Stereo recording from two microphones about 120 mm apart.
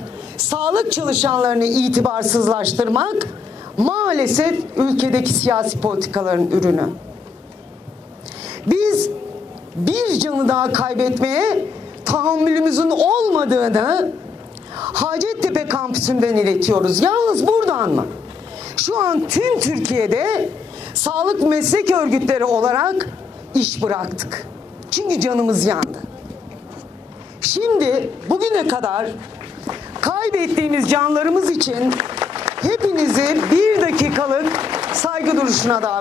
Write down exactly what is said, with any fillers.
Sağlık çalışanlarını itibarsızlaştırmak maalesef ülkedeki siyasi politikaların ürünü. Biz bir canı daha kaybetmeye tahammülümüzün olmadığını Hacettepe kampüsünden iletiyoruz. Yalnız buradan mı? Şu an tüm Türkiye'de sağlık meslek örgütleri olarak iş bıraktık. Çünkü canımız yandı. Şimdi bugüne kadar kaybettiğimiz canlarımız için hepinizi bir dakikalık saygı duruşuna davet ediyorum.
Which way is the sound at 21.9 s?
40° right (ahead or behind).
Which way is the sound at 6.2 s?
45° right (ahead or behind).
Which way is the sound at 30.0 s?
60° right (ahead or behind).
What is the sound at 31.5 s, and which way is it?
Speech, 65° right (ahead or behind).